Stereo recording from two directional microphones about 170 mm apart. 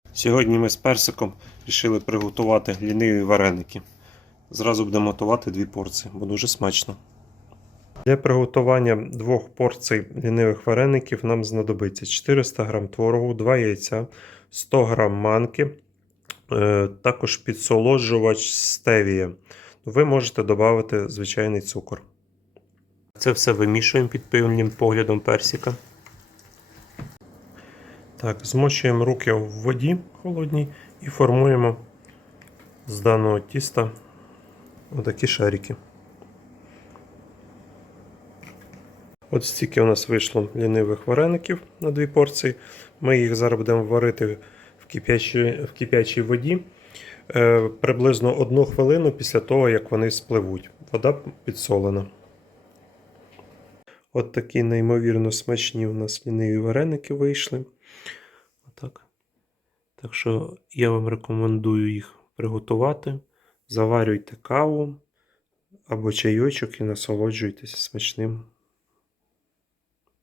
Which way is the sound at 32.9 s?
10° left (ahead or behind).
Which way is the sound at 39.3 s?
5° left (ahead or behind).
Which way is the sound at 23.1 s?
10° left (ahead or behind).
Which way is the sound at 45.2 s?
30° left (ahead or behind).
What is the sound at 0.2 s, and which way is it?
Speech, 10° left (ahead or behind).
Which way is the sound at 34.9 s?
20° left (ahead or behind).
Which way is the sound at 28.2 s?
Centre (ahead or behind).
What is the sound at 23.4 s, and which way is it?
Speech, 15° left (ahead or behind).